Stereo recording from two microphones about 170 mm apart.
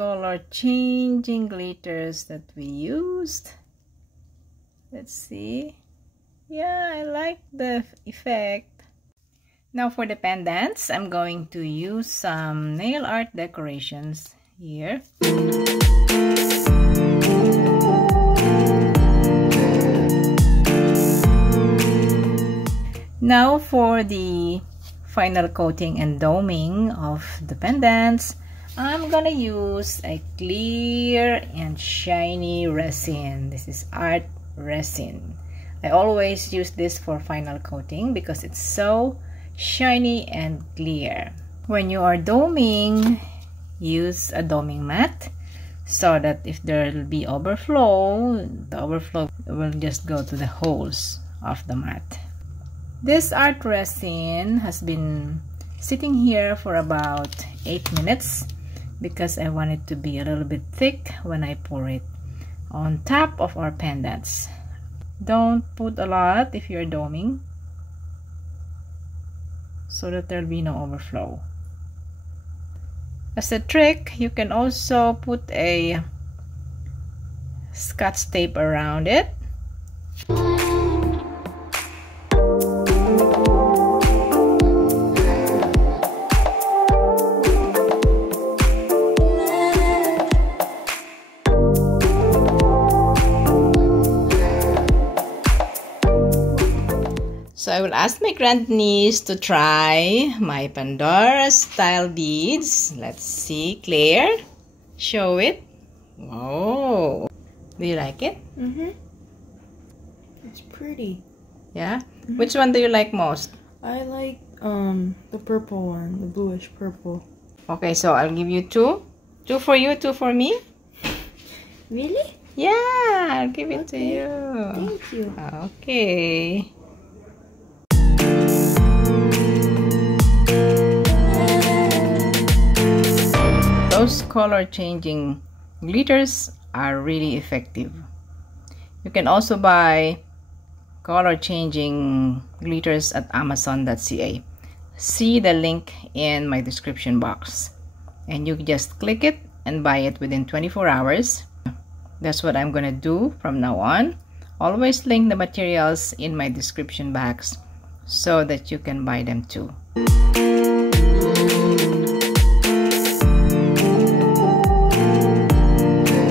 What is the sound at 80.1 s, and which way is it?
Music, 5° left (ahead or behind).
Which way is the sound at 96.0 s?
Centre (ahead or behind).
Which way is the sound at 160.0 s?
Centre (ahead or behind).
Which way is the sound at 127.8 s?
Centre (ahead or behind).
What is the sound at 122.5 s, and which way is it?
Speech, centre (ahead or behind).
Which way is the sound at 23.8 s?
10° right (ahead or behind).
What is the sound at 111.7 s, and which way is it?
A woman's voice, 5° right (ahead or behind).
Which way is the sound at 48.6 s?
Centre (ahead or behind).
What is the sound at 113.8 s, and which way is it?
Speech, 40° left (ahead or behind).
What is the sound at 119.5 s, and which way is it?
Speech, centre (ahead or behind).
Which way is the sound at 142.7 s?
Centre (ahead or behind).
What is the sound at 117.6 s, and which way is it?
A woman's voice, centre (ahead or behind).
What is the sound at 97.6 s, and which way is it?
A woman's voice, centre (ahead or behind).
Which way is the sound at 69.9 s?
10° right (ahead or behind).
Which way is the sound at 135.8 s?
5° right (ahead or behind).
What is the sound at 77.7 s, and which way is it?
A woman's voice, centre (ahead or behind).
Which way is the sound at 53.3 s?
20° right (ahead or behind).